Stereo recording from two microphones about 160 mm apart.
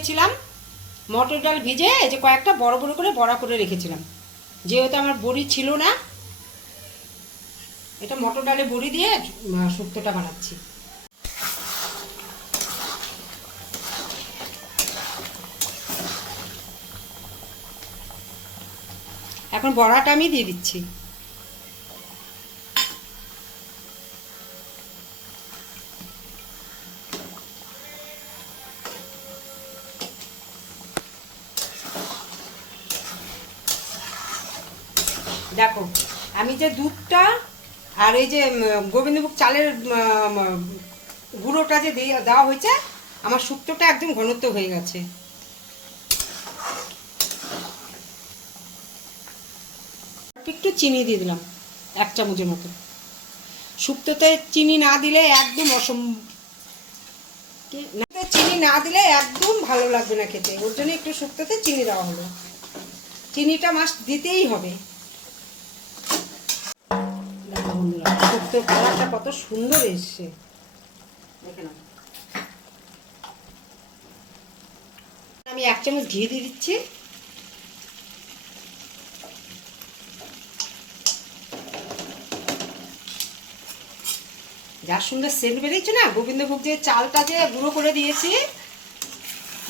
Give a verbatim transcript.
ছিলাম মটর ডাল ভেজে এই যে কয়েকটা বড় বড় করে বড়া করে রেখেছিলাম, যেহেতু আমার বড়ি ছিল না। এটা মটর ডালে বড়ি দিয়ে শুক্তোটা বানাচ্ছি। এখন বড়াটা আমি দিয়ে দিচ্ছি। দেখো আমি যে দুধটা আর এই যে গোবিন্দভোগ চালের গুঁড়োটা যে দেওয়া হয়েছে, আমার শুক্তোটা একদম ঘনত্ব হয়ে গেছে। একটু চিনি দিয়ে দিলাম এক চামচের মতো। শুক্তোতে চিনি না দিলে একদম অসম চিনি না দিলে একদম ভালো লাগবে না খেতে, ওর জন্য একটু শুক্তোতে চিনি দেওয়া হলো। চিনিটা মাস্ট দিতেই হবে। শুক্তোর কালারটা কত সুন্দর এসছে, দেখে নাও। আমি এক চামচ ঘি দিয়ে দিচ্ছি। যা সুন্দর সেন্ট বেরিয়েছে না, গোবিন্দভোগ যে চালটা যে গুঁড়ো করে দিয়েছি,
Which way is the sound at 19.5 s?
40° left (ahead or behind).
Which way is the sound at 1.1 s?
40° left (ahead or behind).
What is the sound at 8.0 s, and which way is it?
Speech, 50° left (ahead or behind).